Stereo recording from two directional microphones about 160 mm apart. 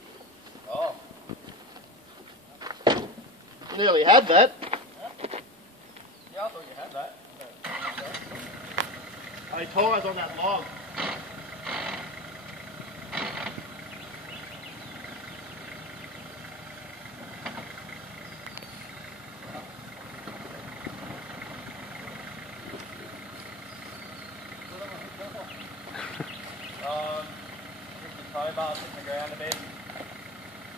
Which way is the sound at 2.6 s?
25° right (ahead or behind).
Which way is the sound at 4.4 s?
40° right (ahead or behind).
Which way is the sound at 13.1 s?
5° right (ahead or behind).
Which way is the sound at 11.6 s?
5° right (ahead or behind).